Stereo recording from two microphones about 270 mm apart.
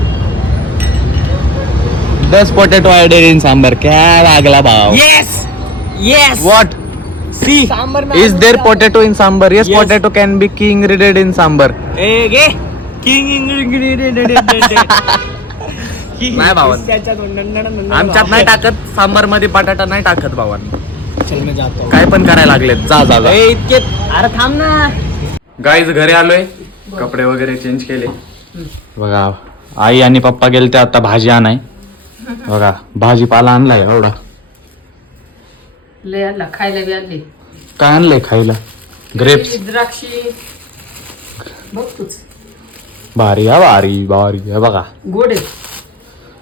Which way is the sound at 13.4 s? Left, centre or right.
Left.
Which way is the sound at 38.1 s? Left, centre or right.
Centre.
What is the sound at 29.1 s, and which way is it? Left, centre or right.
A man's voice, centre.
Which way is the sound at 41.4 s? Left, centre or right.
Centre.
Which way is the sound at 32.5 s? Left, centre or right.
Centre.